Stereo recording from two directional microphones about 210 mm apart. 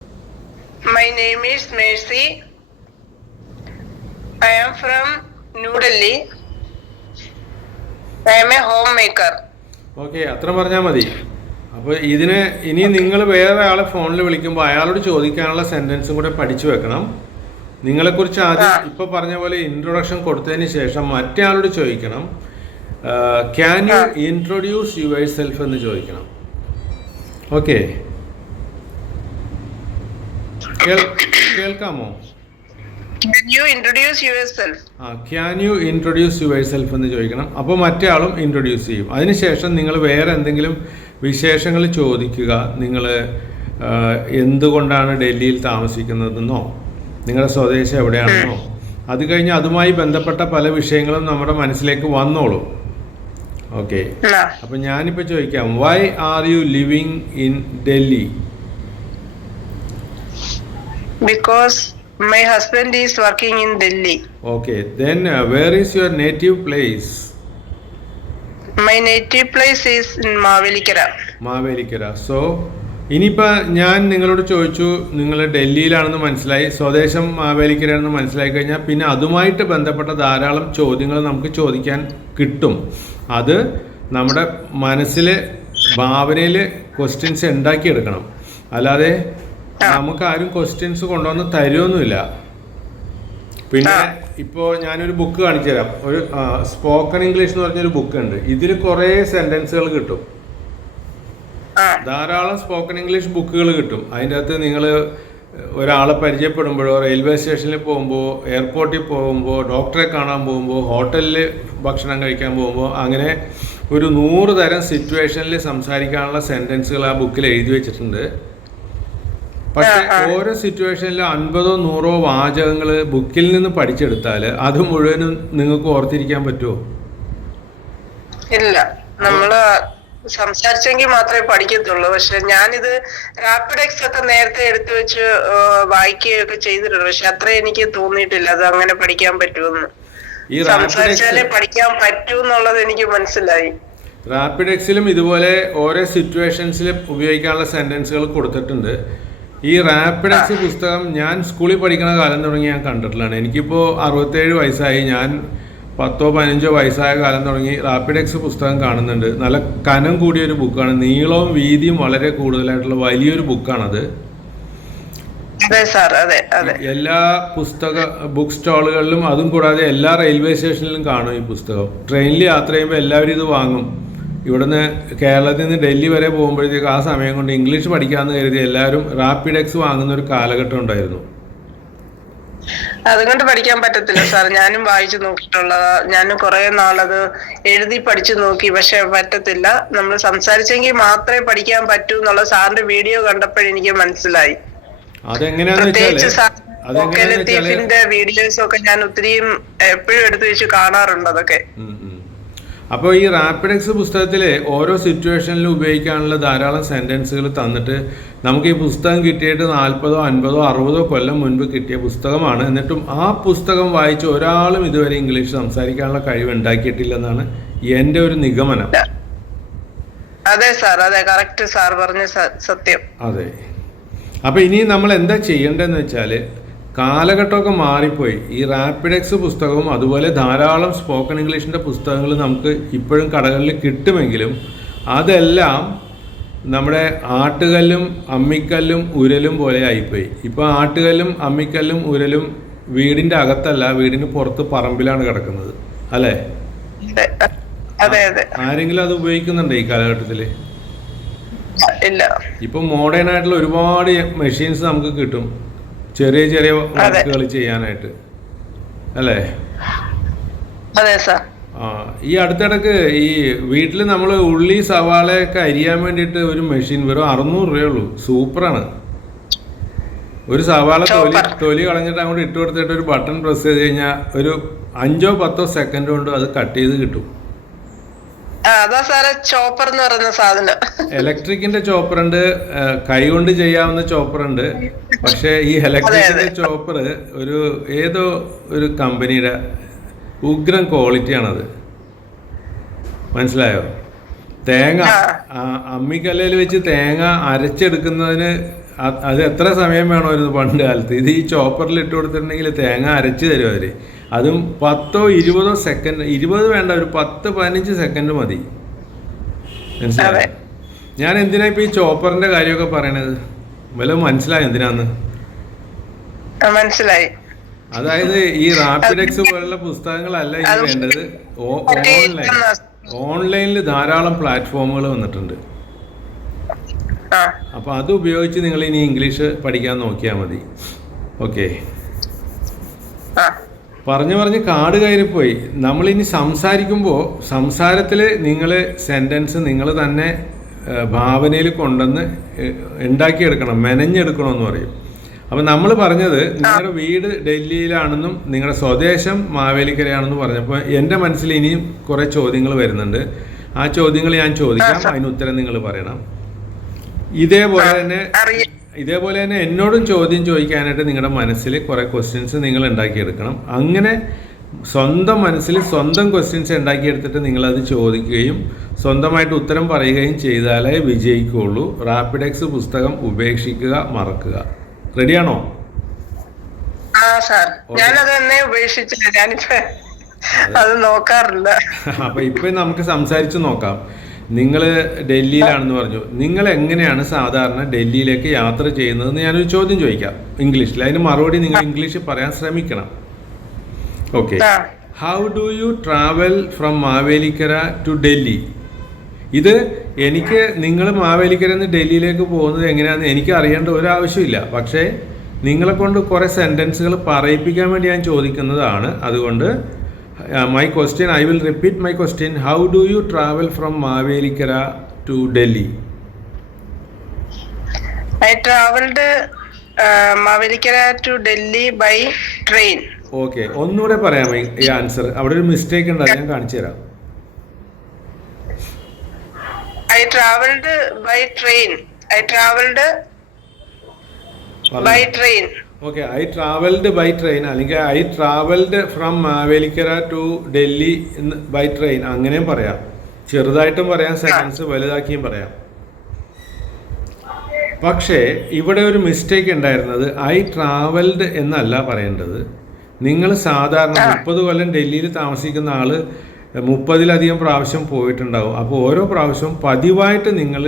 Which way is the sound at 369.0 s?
10° right (ahead or behind).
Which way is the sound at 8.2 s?
50° left (ahead or behind).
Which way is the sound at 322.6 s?
55° left (ahead or behind).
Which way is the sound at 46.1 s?
5° right (ahead or behind).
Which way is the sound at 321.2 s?
10° right (ahead or behind).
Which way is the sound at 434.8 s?
50° left (ahead or behind).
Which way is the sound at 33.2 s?
55° left (ahead or behind).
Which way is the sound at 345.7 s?
5° right (ahead or behind).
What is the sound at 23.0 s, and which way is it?
A man's voice, 5° right (ahead or behind).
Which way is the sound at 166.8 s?
5° right (ahead or behind).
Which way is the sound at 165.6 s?
50° left (ahead or behind).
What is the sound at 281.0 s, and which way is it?
Speech, 5° right (ahead or behind).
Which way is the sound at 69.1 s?
55° left (ahead or behind).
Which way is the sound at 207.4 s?
5° right (ahead or behind).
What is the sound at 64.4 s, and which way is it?
Speech, 5° right (ahead or behind).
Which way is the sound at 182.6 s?
55° left (ahead or behind).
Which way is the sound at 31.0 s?
55° left (ahead or behind).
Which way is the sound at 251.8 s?
50° left (ahead or behind).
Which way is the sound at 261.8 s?
5° right (ahead or behind).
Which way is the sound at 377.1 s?
50° left (ahead or behind).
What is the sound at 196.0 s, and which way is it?
Speech, 50° left (ahead or behind).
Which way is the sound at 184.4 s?
50° left (ahead or behind).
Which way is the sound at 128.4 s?
55° left (ahead or behind).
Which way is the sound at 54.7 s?
5° right (ahead or behind).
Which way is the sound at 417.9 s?
55° left (ahead or behind).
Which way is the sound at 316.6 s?
50° left (ahead or behind).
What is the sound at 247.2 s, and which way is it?
A man's voice, 50° left (ahead or behind).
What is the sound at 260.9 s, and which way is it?
Speech, 55° left (ahead or behind).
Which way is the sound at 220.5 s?
50° left (ahead or behind).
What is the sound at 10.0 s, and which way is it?
Speech, 5° right (ahead or behind).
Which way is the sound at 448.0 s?
5° right (ahead or behind).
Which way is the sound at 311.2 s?
5° right (ahead or behind).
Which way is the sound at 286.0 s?
50° left (ahead or behind).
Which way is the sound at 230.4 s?
5° right (ahead or behind).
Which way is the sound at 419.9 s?
50° left (ahead or behind).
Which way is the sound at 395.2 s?
5° right (ahead or behind).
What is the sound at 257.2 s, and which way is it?
A man's voice, 10° right (ahead or behind).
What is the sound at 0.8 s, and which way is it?
A woman's voice, 50° left (ahead or behind).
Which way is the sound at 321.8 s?
55° left (ahead or behind).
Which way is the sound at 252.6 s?
10° right (ahead or behind).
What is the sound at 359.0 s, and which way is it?
Speech, 5° right (ahead or behind).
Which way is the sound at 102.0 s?
5° right (ahead or behind).